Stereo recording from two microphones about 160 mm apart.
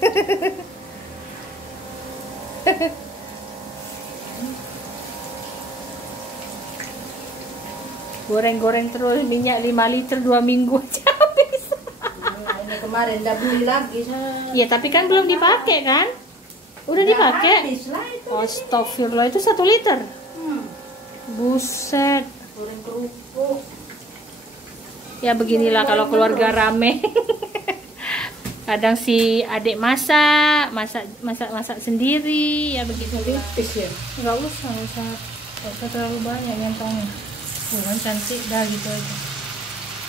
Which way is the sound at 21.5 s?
15° left (ahead or behind).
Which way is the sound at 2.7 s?
20° left (ahead or behind).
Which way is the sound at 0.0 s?
15° left (ahead or behind).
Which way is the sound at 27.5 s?
10° left (ahead or behind).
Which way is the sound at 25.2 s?
5° left (ahead or behind).